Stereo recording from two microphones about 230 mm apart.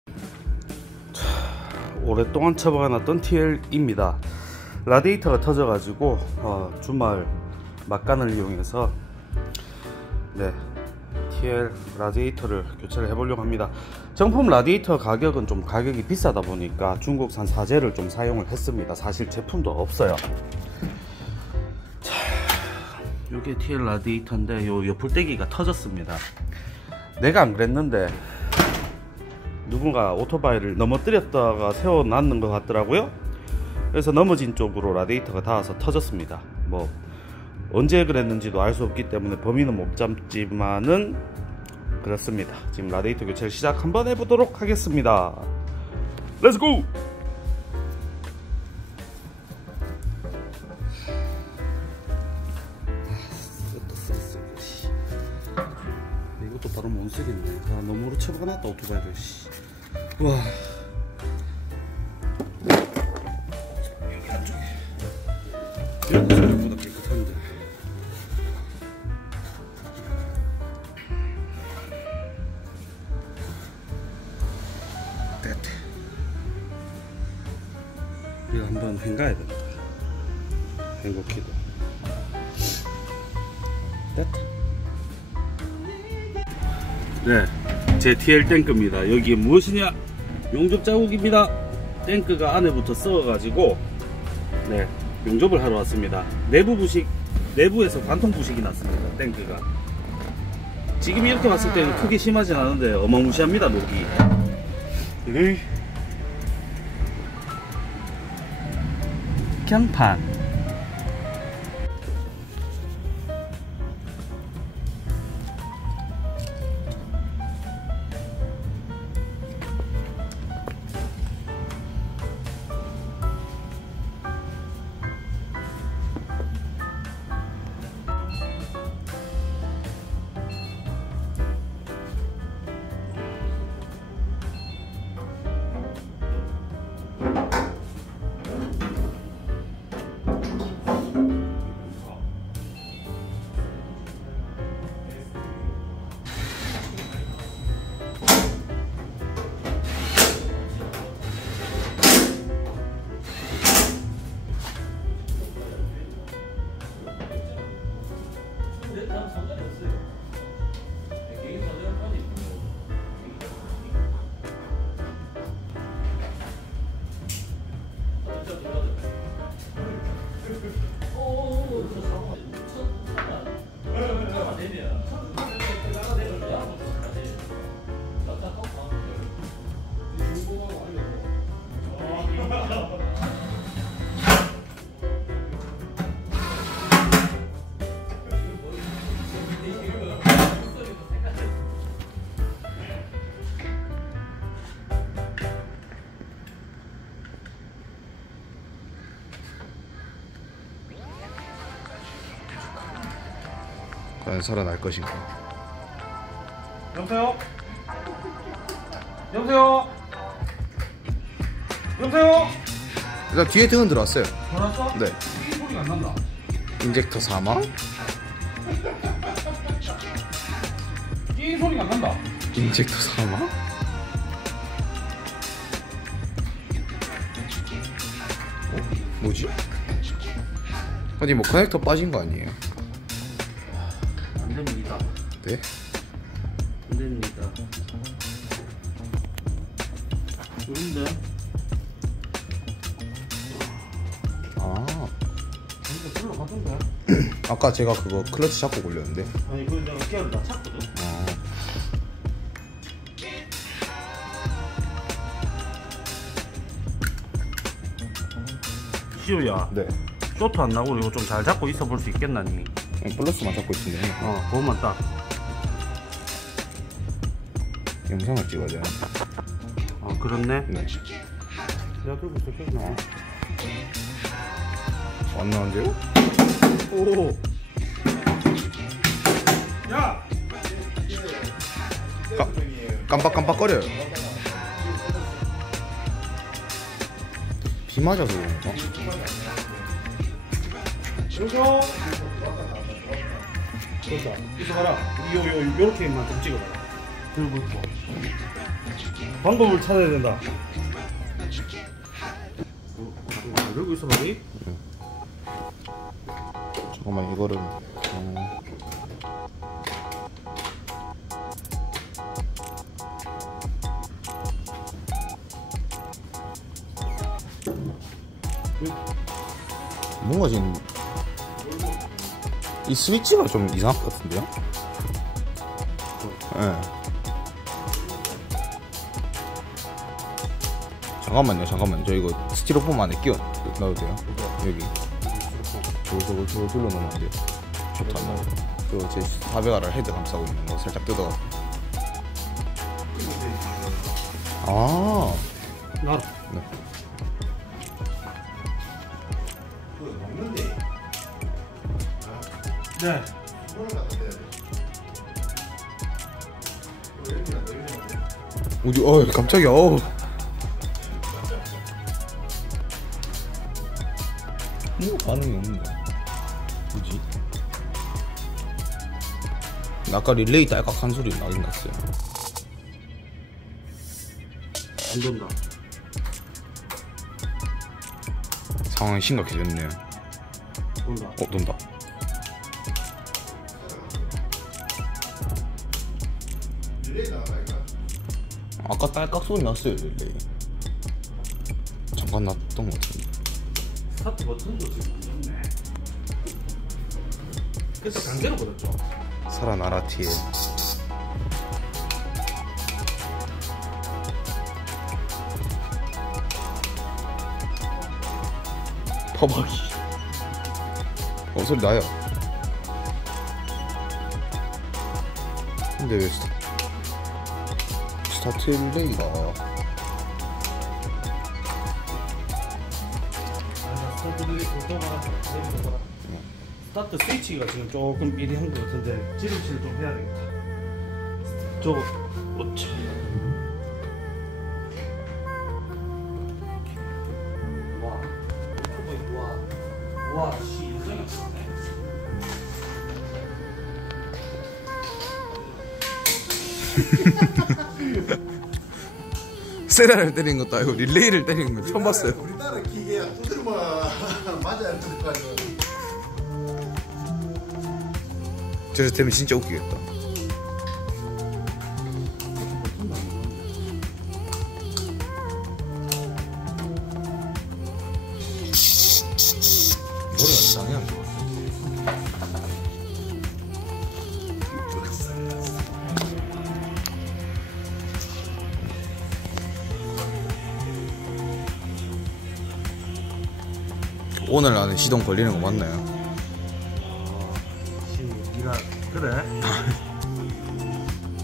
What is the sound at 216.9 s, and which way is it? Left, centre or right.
Speech, centre.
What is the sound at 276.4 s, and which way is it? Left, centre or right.
Dishes, centre.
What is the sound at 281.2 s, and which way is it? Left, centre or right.
Music, centre.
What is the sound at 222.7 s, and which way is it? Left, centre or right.
Speech, left.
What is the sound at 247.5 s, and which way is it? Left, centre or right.
Speech, centre.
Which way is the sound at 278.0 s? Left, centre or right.
Centre.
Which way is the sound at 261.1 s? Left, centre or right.
Centre.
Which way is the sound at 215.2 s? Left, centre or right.
Centre.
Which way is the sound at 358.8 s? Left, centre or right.
Left.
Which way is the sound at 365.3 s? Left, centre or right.
Centre.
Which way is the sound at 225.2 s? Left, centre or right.
Centre.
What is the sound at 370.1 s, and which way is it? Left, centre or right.
Speech, left.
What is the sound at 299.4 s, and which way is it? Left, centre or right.
Speech, right.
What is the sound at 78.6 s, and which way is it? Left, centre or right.
Speech, left.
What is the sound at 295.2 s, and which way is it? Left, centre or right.
Speech, centre.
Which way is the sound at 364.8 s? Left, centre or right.
Centre.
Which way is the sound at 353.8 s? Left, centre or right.
Centre.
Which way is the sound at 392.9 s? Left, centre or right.
Centre.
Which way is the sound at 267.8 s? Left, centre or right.
Centre.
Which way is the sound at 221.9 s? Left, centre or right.
Centre.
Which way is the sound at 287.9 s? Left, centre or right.
Centre.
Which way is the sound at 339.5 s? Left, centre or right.
Centre.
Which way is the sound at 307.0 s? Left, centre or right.
Centre.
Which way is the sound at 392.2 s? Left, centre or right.
Left.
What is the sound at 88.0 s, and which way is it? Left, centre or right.
Speech, centre.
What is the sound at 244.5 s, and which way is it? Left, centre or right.
Music, centre.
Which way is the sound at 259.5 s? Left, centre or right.
Centre.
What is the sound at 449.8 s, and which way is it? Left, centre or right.
Speech, centre.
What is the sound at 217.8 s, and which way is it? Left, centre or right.
Music, centre.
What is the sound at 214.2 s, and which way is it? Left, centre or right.
Speech, centre.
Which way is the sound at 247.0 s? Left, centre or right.
Centre.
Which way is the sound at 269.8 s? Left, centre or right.
Centre.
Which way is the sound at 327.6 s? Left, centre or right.
Centre.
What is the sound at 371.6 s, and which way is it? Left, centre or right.
Music, centre.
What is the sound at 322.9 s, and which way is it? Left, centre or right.
Speech, right.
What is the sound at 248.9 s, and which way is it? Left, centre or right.
Speech, centre.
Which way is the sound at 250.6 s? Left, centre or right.
Centre.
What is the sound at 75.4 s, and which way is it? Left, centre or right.
Music, left.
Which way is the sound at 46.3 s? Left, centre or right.
Centre.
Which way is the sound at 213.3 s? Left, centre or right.
Centre.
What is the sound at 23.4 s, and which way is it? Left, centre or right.
Speech, centre.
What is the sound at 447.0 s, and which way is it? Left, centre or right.
Speech, centre.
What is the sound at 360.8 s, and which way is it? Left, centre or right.
Music, centre.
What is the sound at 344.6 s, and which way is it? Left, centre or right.
Speech, centre.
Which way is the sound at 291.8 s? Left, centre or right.
Centre.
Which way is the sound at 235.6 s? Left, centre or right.
Centre.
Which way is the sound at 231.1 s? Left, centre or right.
Centre.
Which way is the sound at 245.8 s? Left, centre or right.
Centre.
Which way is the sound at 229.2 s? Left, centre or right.
Centre.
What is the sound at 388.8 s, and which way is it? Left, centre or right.
Speech, left.